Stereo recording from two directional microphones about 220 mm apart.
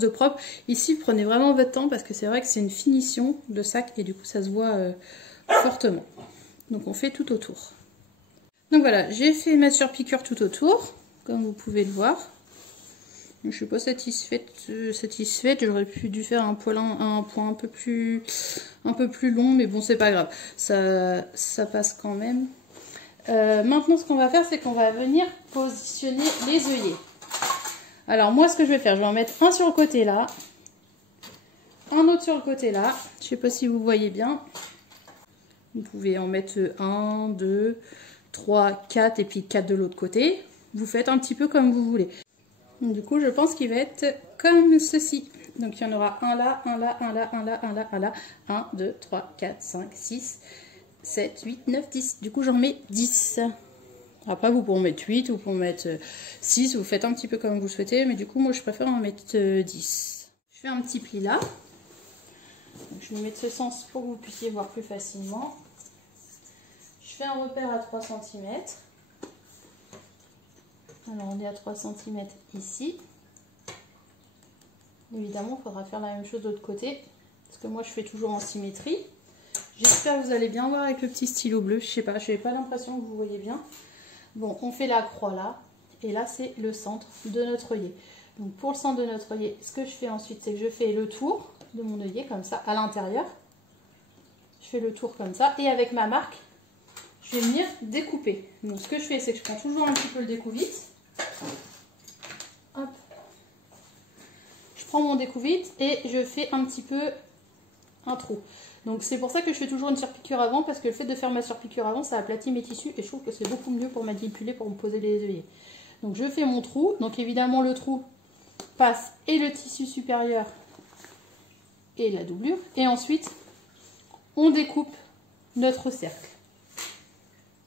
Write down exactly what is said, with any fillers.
de propre. Ici, prenez vraiment votre temps parce que c'est vrai que c'est une finition de sac et du coup ça se voit euh, fortement. Donc on fait tout autour. Donc voilà, j'ai fait mettre sur piqueur tout autour, comme vous pouvez le voir. Je ne suis pas satisfaite, euh, satisfaite. J'aurais pu dû faire un point, un point un peu plus, un peu plus long, mais bon, c'est pas grave. Ça, ça passe quand même. Euh, maintenant, ce qu'on va faire, c'est qu'on va venir positionner les œillets. Alors moi, ce que je vais faire, je vais en mettre un sur le côté là, un autre sur le côté là. Je ne sais pas si vous voyez bien. Vous pouvez en mettre un, deux, trois, quatre et puis quatre de l'autre côté. Vous faites un petit peu comme vous voulez. Du coup, je pense qu'il va être comme ceci. Donc, il y en aura un là, un là, un là, un là, un là, un là. un, deux, trois, quatre, cinq, six, sept, huit, neuf, dix. Du coup, j'en mets dix. Après, vous pouvez en mettre huit ou vous pouvez en mettre six. Vous faites un petit peu comme vous souhaitez. Mais du coup, moi, je préfère en mettre dix. Je fais un petit pli là. Donc, je vais mettre ce sens pour que vous puissiez voir plus facilement. Je fais un repère à trois centimètres. Alors on est à trois centimètres ici. Évidemment, il faudra faire la même chose de l'autre côté. Parce que moi, je fais toujours en symétrie. J'espère que vous allez bien voir avec le petit stylo bleu. Je sais pas, je n'ai pas l'impression que vous voyez bien. Bon, on fait la croix là. Et là, c'est le centre de notre œillet. Donc pour le centre de notre œillet, ce que je fais ensuite, c'est que je fais le tour de mon œillet comme ça, à l'intérieur. Je fais le tour comme ça. Et avec ma marque, je vais venir découper. Donc ce que je fais, c'est que je prends toujours un petit peu le découpe-vite. Hop. Je prends mon découpe-vite et je fais un petit peu un trou. Donc c'est pour ça que je fais toujours une surpiqûre avant, parce que le fait de faire ma surpiqûre avant, ça aplatit mes tissus et je trouve que c'est beaucoup mieux pour manipuler, pour me poser les œillets. Donc je fais mon trou. Donc évidemment le trou passe et le tissu supérieur et la doublure. Et ensuite on découpe notre cercle.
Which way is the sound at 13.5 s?
50° left (ahead or behind).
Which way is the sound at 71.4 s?
25° left (ahead or behind).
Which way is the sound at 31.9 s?
40° left (ahead or behind).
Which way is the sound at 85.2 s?
25° left (ahead or behind).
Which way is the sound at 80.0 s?
40° left (ahead or behind).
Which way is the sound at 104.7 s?
30° left (ahead or behind).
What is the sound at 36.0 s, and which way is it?
Speech, 50° left (ahead or behind).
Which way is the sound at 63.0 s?
30° left (ahead or behind).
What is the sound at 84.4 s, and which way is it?
Speech, 30° left (ahead or behind).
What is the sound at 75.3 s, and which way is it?
Speech, 20° left (ahead or behind).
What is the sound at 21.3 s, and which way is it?
Speech, 50° left (ahead or behind).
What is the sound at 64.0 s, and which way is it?
Speech, 20° left (ahead or behind).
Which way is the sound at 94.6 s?
25° left (ahead or behind).